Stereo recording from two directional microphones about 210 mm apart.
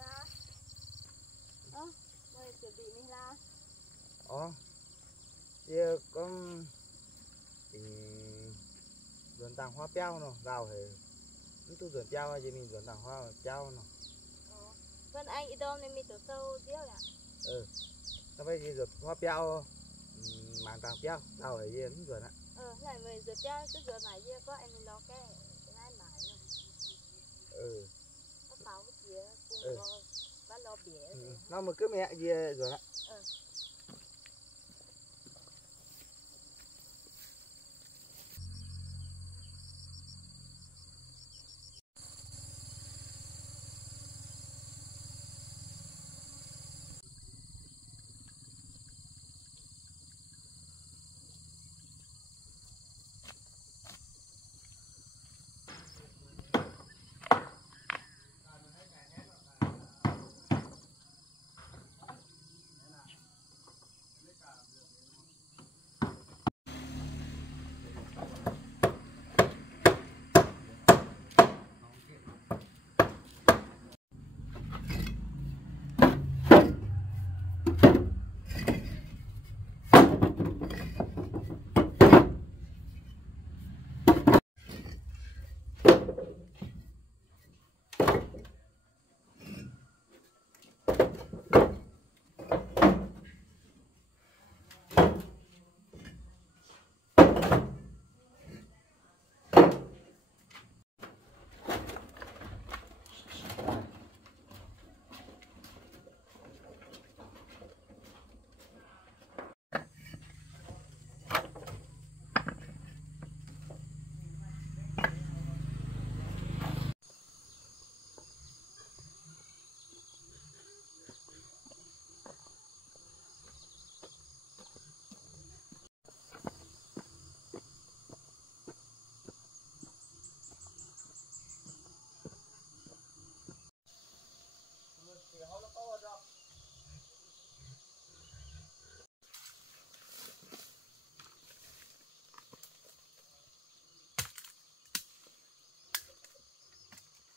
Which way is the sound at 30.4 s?
5° right (ahead or behind).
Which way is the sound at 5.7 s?
10° left (ahead or behind).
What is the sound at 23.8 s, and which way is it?
Speech, centre (ahead or behind).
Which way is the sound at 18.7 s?
15° left (ahead or behind).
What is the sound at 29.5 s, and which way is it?
Speech, centre (ahead or behind).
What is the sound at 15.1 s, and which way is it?
Speech, centre (ahead or behind).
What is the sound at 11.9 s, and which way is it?
Cricket, 10° left (ahead or behind).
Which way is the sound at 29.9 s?
20° right (ahead or behind).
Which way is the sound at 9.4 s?
10° left (ahead or behind).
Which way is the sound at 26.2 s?
20° right (ahead or behind).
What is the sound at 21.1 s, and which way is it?
Cricket, 10° left (ahead or behind).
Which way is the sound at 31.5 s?
10° left (ahead or behind).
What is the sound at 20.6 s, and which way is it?
Cricket, 10° left (ahead or behind).